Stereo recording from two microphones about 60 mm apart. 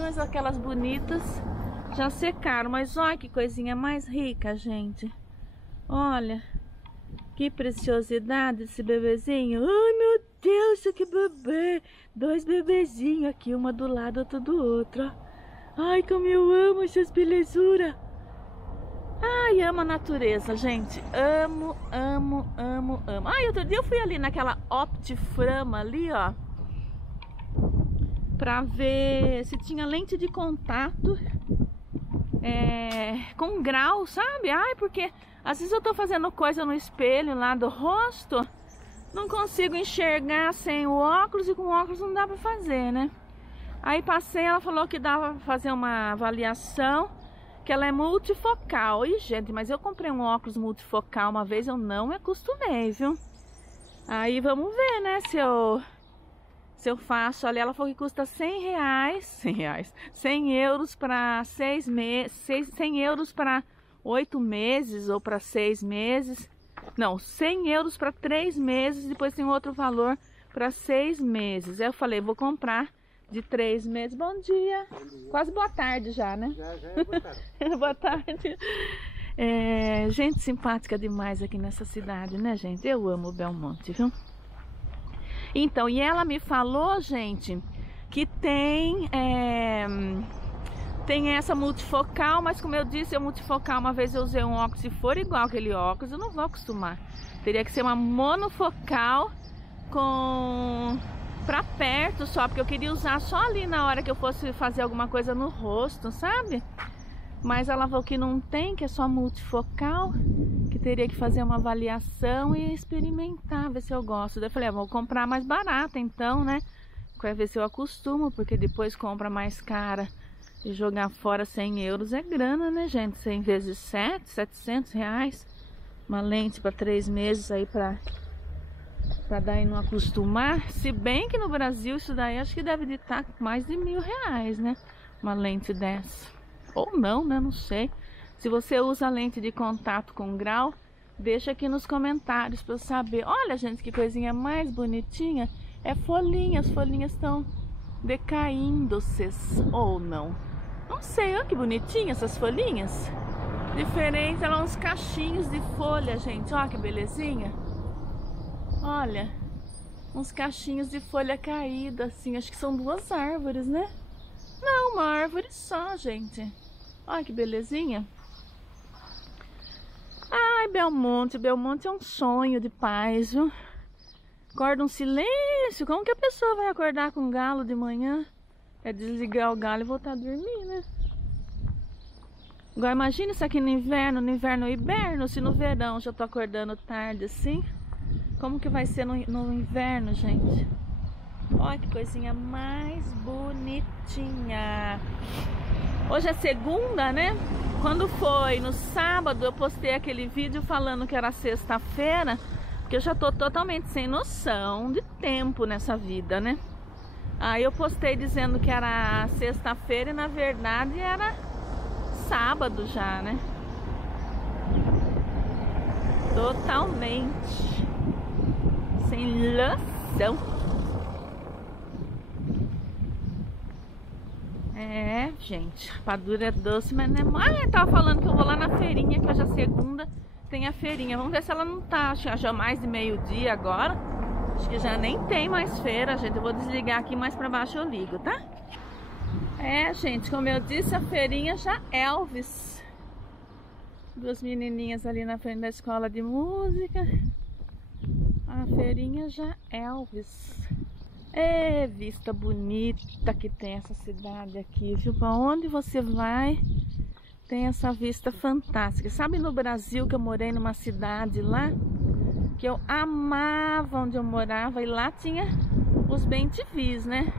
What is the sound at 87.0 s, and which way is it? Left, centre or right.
A woman's voice, centre.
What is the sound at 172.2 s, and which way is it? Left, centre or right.
A woman's voice, left.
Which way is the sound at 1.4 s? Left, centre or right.
Right.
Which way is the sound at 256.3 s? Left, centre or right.
Left.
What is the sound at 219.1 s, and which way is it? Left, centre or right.
A woman's voice, left.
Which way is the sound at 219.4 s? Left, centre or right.
Centre.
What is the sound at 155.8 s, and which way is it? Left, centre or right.
Speech, centre.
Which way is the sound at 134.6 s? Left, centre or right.
Centre.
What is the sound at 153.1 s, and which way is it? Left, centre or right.
Vehicle, left.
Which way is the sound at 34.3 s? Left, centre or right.
Centre.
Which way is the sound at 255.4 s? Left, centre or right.
Left.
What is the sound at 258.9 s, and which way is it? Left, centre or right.
Speech, left.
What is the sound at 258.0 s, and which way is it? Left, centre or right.
Speech, left.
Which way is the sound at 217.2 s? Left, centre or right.
Right.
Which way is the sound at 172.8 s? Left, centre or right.
Left.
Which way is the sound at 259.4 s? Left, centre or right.
Left.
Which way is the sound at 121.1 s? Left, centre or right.
Centre.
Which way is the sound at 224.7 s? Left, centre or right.
Centre.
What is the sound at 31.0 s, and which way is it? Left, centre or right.
Speech, left.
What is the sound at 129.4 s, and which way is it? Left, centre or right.
Speech, left.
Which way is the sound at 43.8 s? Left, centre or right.
Centre.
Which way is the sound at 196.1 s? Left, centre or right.
Centre.